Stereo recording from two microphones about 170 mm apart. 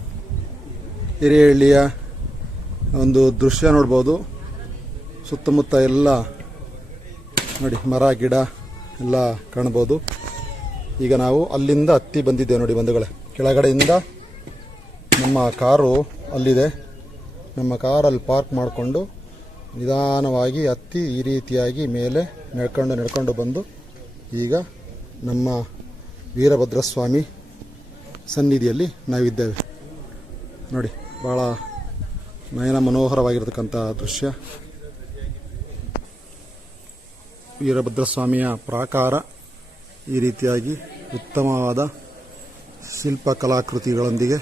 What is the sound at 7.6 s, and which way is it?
A man's voice, 5° right (ahead or behind).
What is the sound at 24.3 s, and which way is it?
Speech, 25° right (ahead or behind).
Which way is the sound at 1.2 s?
5° right (ahead or behind).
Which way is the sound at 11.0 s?
Centre (ahead or behind).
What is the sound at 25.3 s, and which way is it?
A man's voice, 5° right (ahead or behind).